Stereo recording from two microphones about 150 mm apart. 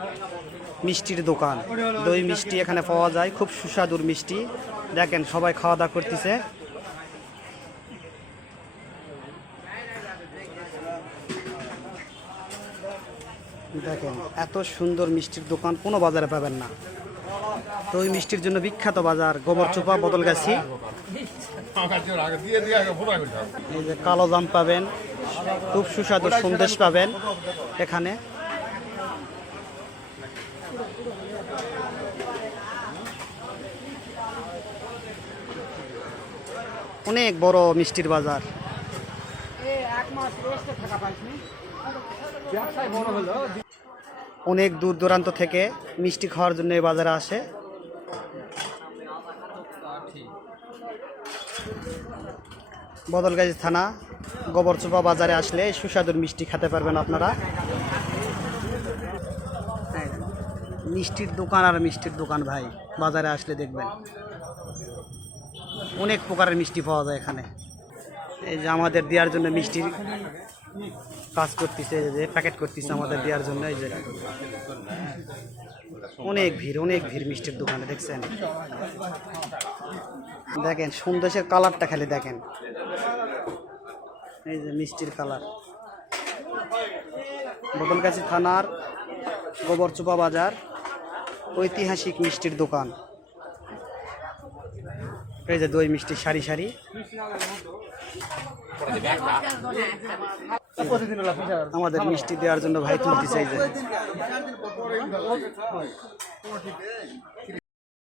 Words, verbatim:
মিষ্টির দোকান, দই মিষ্টি এখানে পাওয়া যায়, খুব সুস্বাদুর মিষ্টি। দেখেন সবাই খাওয়া দাওয়া করতেছে। দেখেন এত সুন্দর মিষ্টির দোকান কোনো বাজারে পাবেন না। দই মিষ্টির জন্য বিখ্যাত বাজার গোবরচোপা বদলগাছি। এই যে কালো জাম পাবেন, খুব সুস্বাদু সন্দেশ পাবেন এখানে। অনেক বড় মিষ্টির বাজার। অনেক দূর দূরান্ত থেকে মিষ্টি খাওয়ার জন্য এই বাজারে আসে। বদলগাছি থানা গোবরচোপা বাজারে আসলে সুস্বাদুর মিষ্টি খেতে পারবেন আপনারা। মিষ্টির দোকান আর মিষ্টির দোকান ভাই, বাজারে আসলে দেখবেন অনেক প্রকারের মিষ্টি পাওয়া যায় এখানে। এই যে আমাদের দেওয়ার জন্য মিষ্টির কাজ করতেছে, যে প্যাকেট করতেছে আমাদের দেওয়ার জন্য। এই যে অনেক ভিড়, অনেক ভিড় মিষ্টির দোকানে, দেখছেন। দেখেন সন্দেশের কালারটা খালি দেখেন, এই যে মিষ্টির কালার। বদলগাছি থানার গোবরচোপা বাজার, ঐতিহাসিক মিষ্টির দোকান। এই যে দই মিষ্টি সারি সারি। আমাদের মিষ্টি দেওয়ার জন্য ভাই তুলতে চাই যে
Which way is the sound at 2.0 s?
Centre (ahead or behind).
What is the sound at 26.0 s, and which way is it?
Speech, centre (ahead or behind).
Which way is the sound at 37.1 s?
Centre (ahead or behind).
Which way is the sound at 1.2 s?
15° left (ahead or behind).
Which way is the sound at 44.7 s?
5° right (ahead or behind).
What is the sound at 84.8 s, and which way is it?
Speech, 15° left (ahead or behind).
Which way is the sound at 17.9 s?
5° left (ahead or behind).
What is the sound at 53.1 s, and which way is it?
A man's voice, centre (ahead or behind).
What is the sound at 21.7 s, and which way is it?
A man's voice, 40° right (ahead or behind).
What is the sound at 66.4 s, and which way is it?
Speech, centre (ahead or behind).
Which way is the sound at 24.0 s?
5° left (ahead or behind).